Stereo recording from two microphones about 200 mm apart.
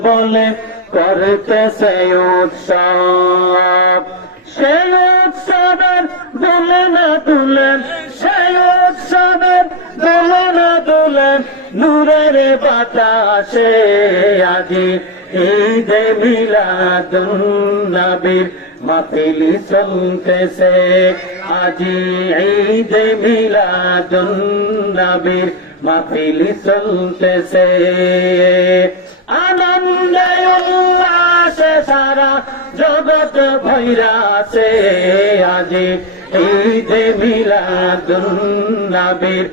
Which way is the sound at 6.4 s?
60° left (ahead or behind).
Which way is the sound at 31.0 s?
60° left (ahead or behind).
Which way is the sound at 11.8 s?
50° left (ahead or behind).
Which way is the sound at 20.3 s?
60° left (ahead or behind).